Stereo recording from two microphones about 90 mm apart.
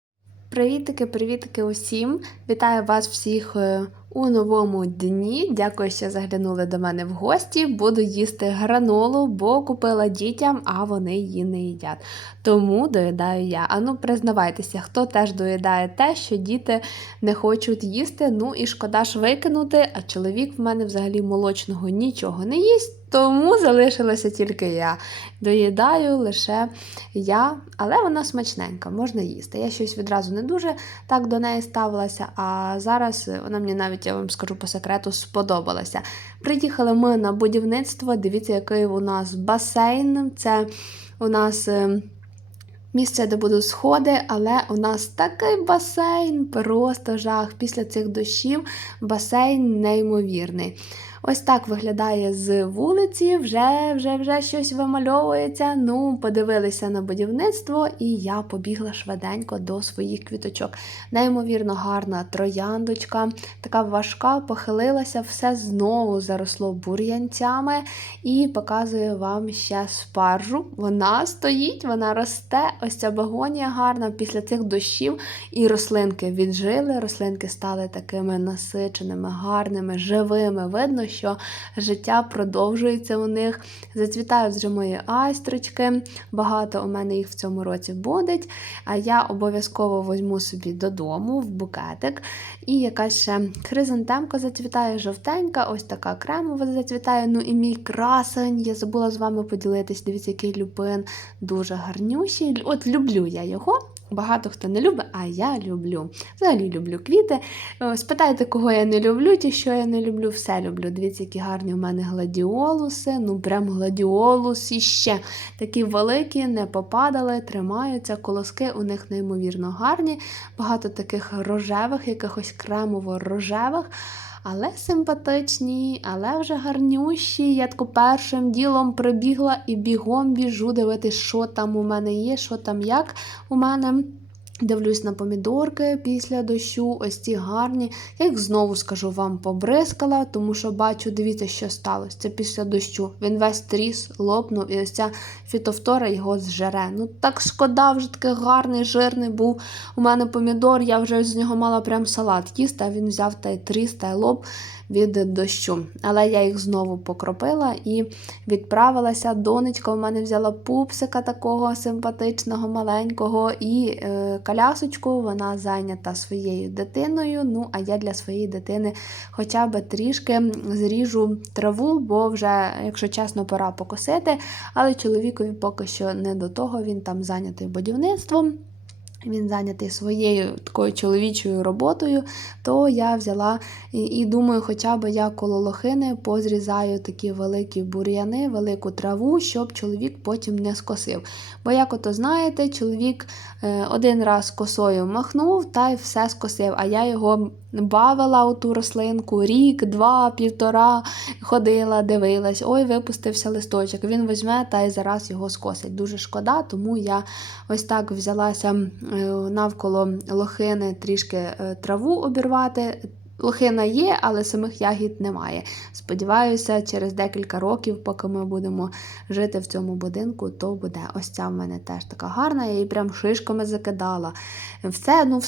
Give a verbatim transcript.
Привітики-привітики усім! Вітаю вас всіх у новому дні. Дякую, що заглянули до мене в гості. Буду їсти гранолу, бо купила дітям, а вони її не їдять. Тому доїдаю я. А ну, признавайтеся, хто теж доїдає те, що діти не хочуть їсти. Ну і шкода ж викинути, а чоловік в мене взагалі молочного нічого не їсть. Тому залишилася тільки я. Доїдаю лише я, але вона смачненька, можна їсти. Я щось відразу не дуже так до неї ставилася, а зараз вона мені навіть, я вам скажу по секрету, сподобалася. Приїхали ми на будівництво, дивіться, який у нас басейн. Це у нас місце, де будуть сходи, але у нас такий басейн, просто жах. Після цих дощів басейн неймовірний. Ось так виглядає з вулиці, вже, вже, вже щось вимальовується. Ну, подивилися на будівництво, і я побігла швиденько до своїх квіточок. Неймовірно гарна трояндочка, така важка, похилилася, все знову заросло бур'янцями. І показую вам ще спаржу. Вона стоїть, вона росте, ось ця бегонія гарна після цих дощів. І рослинки віджили, рослинки стали такими насиченими, гарними, живими. Видно, що життя продовжується у них. Зацвітають вже мої айстрочки. Багато у мене їх в цьому році буде. А я обов'язково візьму собі додому в букетик. І якась ще хризантемка зацвітає, жовтенька, ось така кремова зацвітає. Ну і мій красень, я забула з вами поділитись. Дивіться, який люпин, дуже гарнющий. От люблю я його. Багато хто не любить, а я люблю. Взагалі люблю квіти. Спитайте, кого я не люблю, ті, що я не люблю, все люблю. Дивіться, які гарні у мене гладіолуси. Ну, прям гладіолус іще. Такі великі, не попадали, тримаються. Колоски у них неймовірно гарні. Багато таких рожевих, якихось кремово-рожевих. Але симпатичні, але вже гарнющі. Я тако першим ділом прибігла і бігом біжу дивитися, що там у мене є, що там як у мене. Дивлюсь на помідорки після дощу, ось ці гарні. Я їх знову, скажу вам, побризкала, тому що бачу, дивіться, що сталося. Це після дощу. Він весь тріс, лопнув, і ось ця фітофтора його зжере. Ну так шкода, вже такий гарний, жирний був у мене помідор. Я вже з нього мала прям салат їсти, а він взяв та й тріс, та й лоп від дощу. Але я їх знову покропила і відправилася. Донечка у мене взяла пупсика такого симпатичного, маленького, і е, колясочку, вона зайнята своєю дитиною, ну, а я для своєї дитини хоча б трішки зріжу траву, бо вже, якщо чесно, пора покосити, але чоловікові поки що не до того, він там зайнятий будівництвом. Він зайнятий своєю такою чоловічою роботою, то я взяла і, і думаю, хоча б я коло лохини позрізаю такі великі бур'яни, велику траву, щоб чоловік потім не скосив. Бо, як ото знаєте, чоловік е, один раз косою махнув та й все скосив, а я його бавила у ту рослинку рік, два, півтора, ходила, дивилась, ой, випустився листочок, він візьме та й зараз його скосить. Дуже шкода, тому я ось так взялася навколо лохини трішки траву обірвати. Лохина є, але самих ягід немає. Сподіваюся, через декілька років, поки ми будемо жити в цьому будинку, то буде. Ось ця в мене теж така гарна, я її прям шишками закидала. Все, ну,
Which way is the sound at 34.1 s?
55° right (ahead or behind).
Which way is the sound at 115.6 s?
20° right (ahead or behind).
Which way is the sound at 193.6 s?
55° right (ahead or behind).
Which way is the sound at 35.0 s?
35° right (ahead or behind).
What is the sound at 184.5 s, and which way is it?
Speech, 45° right (ahead or behind).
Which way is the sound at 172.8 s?
70° right (ahead or behind).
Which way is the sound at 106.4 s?
35° right (ahead or behind).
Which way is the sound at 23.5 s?
90° right.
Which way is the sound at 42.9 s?
40° right (ahead or behind).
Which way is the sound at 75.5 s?
30° right (ahead or behind).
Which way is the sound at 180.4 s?
90° right.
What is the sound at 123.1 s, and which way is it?
Speech, 20° right (ahead or behind).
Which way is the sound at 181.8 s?
40° right (ahead or behind).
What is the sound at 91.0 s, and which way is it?
A woman's voice, 60° right (ahead or behind).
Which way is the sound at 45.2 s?
40° right (ahead or behind).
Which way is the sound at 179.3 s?
30° right (ahead or behind).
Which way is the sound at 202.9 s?
65° right (ahead or behind).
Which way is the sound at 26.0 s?
50° right (ahead or behind).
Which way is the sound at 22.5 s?
50° right (ahead or behind).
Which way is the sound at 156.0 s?
50° right (ahead or behind).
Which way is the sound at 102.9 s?
40° right (ahead or behind).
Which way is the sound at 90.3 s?
35° right (ahead or behind).